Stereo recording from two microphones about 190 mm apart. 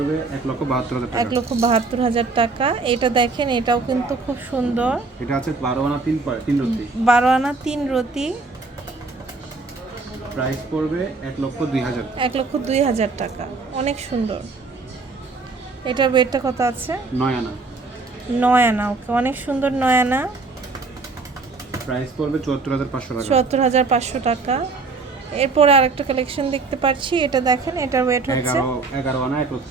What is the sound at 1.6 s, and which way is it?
A woman's voice, 30° right (ahead or behind).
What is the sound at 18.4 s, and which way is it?
A woman's voice, 10° right (ahead or behind).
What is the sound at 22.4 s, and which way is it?
A man's voice, 5° left (ahead or behind).